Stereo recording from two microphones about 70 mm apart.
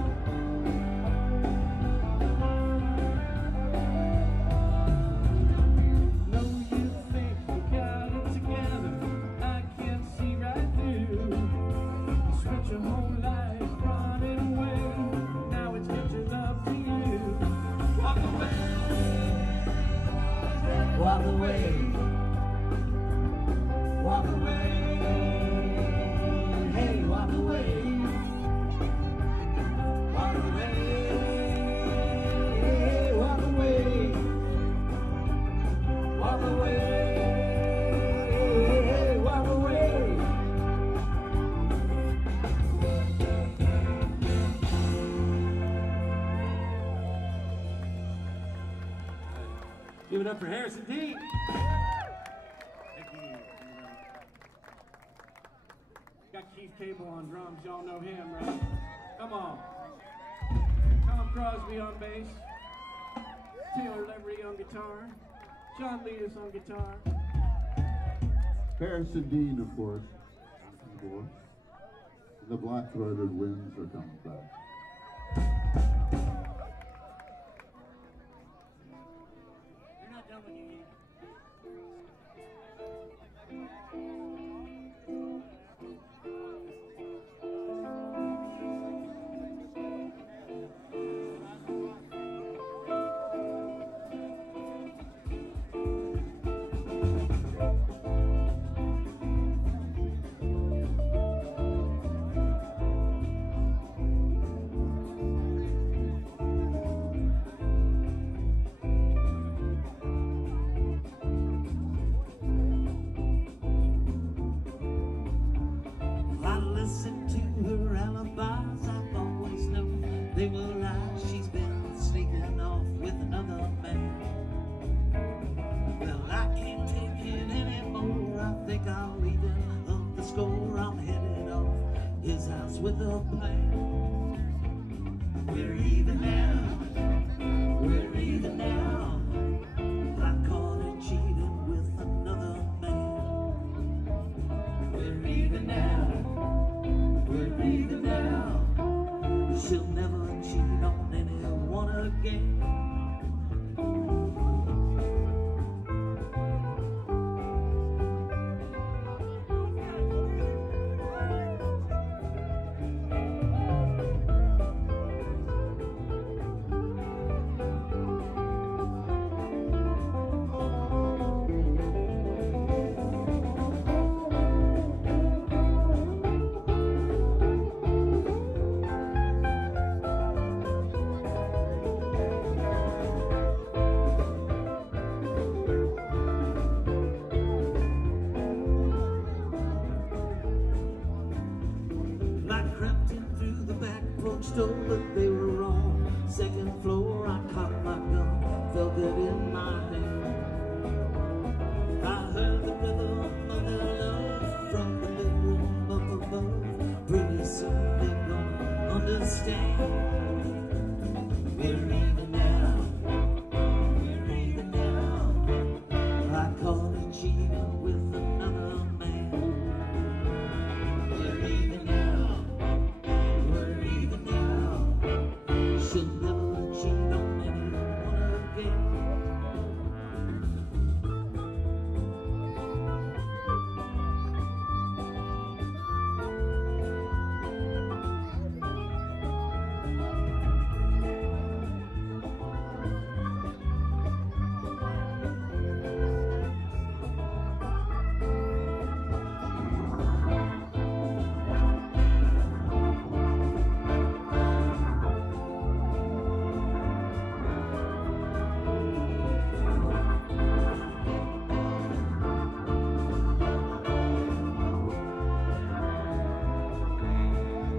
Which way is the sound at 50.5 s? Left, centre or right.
Left.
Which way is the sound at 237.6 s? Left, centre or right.
Left.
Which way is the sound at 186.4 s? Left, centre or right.
Left.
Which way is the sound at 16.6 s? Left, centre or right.
Left.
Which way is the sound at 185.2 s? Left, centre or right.
Centre.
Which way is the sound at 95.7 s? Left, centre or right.
Left.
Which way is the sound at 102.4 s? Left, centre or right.
Centre.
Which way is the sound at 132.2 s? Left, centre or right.
Left.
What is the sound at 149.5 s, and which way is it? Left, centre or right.
Music, left.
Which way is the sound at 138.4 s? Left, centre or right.
Centre.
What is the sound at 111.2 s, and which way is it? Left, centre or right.
Music, centre.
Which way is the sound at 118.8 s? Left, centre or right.
Left.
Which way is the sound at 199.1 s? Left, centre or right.
Left.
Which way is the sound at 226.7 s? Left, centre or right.
Left.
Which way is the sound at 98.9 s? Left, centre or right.
Centre.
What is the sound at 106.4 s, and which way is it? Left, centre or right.
Music, centre.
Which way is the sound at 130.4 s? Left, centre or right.
Centre.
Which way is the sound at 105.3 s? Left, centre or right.
Right.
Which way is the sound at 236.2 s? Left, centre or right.
Left.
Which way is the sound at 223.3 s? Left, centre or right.
Left.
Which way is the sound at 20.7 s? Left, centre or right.
Left.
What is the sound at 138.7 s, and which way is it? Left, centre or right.
Music, centre.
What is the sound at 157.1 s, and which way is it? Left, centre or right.
Music, left.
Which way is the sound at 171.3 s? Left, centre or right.
Centre.